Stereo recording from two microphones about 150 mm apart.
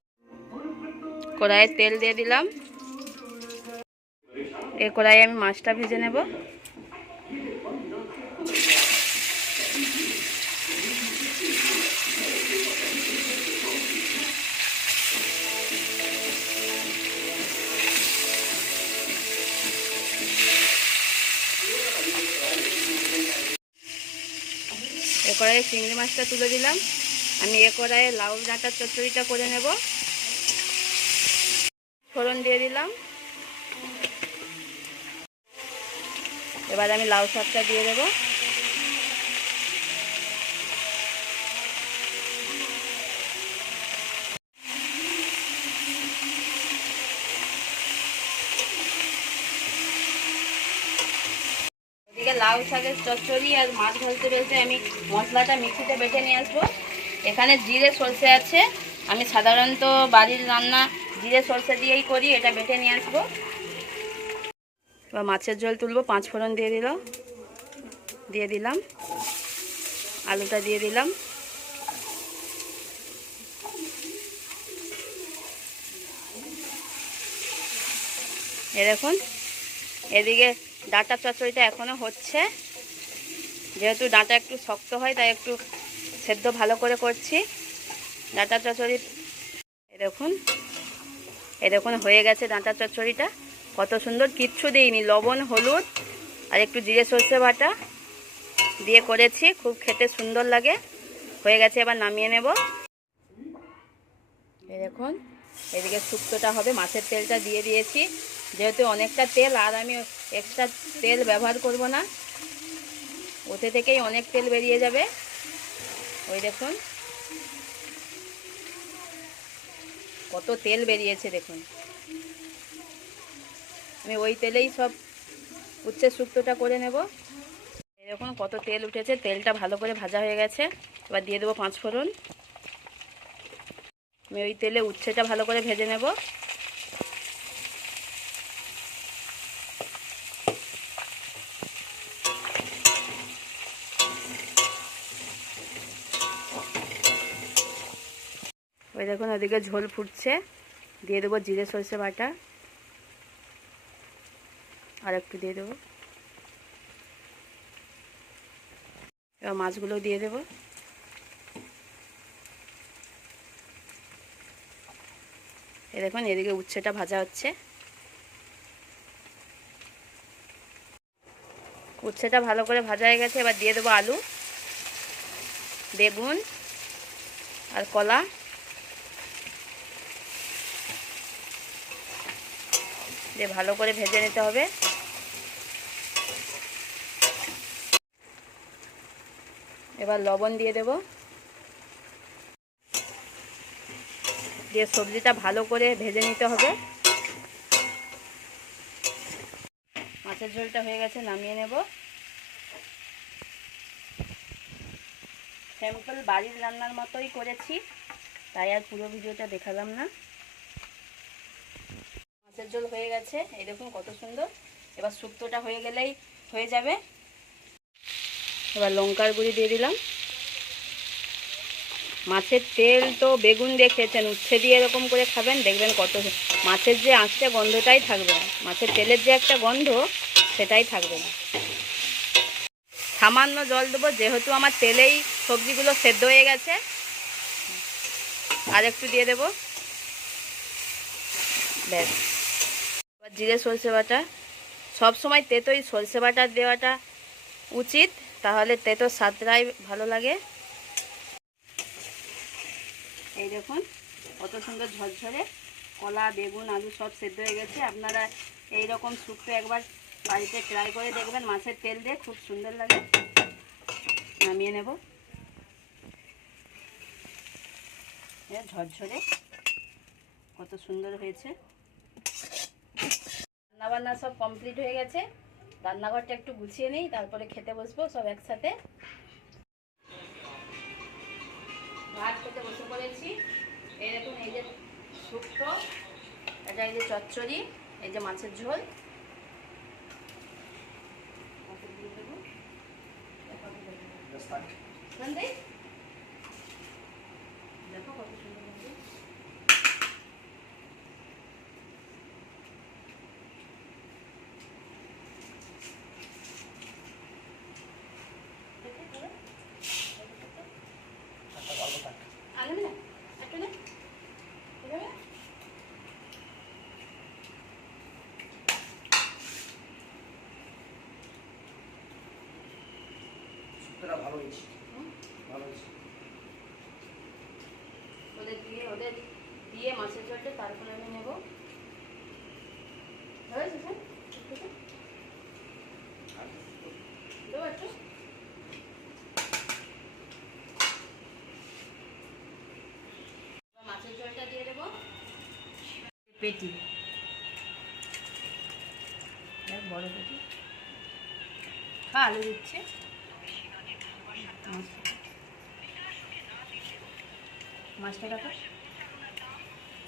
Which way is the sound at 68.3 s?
Centre (ahead or behind).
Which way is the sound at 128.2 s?
10° left (ahead or behind).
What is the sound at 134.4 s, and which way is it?
Speech, 15° left (ahead or behind).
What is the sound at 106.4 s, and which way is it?
Speech, 30° left (ahead or behind).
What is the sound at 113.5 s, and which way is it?
Speech, 25° left (ahead or behind).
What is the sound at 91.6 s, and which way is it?
Speech, 10° left (ahead or behind).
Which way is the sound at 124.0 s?
20° left (ahead or behind).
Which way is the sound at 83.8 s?
Centre (ahead or behind).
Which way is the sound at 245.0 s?
10° left (ahead or behind).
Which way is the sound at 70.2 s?
5° right (ahead or behind).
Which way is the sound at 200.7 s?
80° left.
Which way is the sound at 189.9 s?
20° left (ahead or behind).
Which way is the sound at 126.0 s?
20° left (ahead or behind).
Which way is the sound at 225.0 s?
5° left (ahead or behind).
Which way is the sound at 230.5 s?
5° left (ahead or behind).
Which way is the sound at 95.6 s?
5° left (ahead or behind).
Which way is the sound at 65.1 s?
5° right (ahead or behind).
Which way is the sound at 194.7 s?
15° left (ahead or behind).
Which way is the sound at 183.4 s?
5° left (ahead or behind).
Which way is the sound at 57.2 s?
5° right (ahead or behind).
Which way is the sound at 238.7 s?
Centre (ahead or behind).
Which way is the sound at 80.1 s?
5° left (ahead or behind).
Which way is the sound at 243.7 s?
Centre (ahead or behind).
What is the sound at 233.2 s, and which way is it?
Stir, 5° left (ahead or behind).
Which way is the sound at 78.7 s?
Centre (ahead or behind).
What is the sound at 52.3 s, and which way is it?
Speech, 5° right (ahead or behind).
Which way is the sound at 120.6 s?
15° left (ahead or behind).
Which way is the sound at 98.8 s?
10° left (ahead or behind).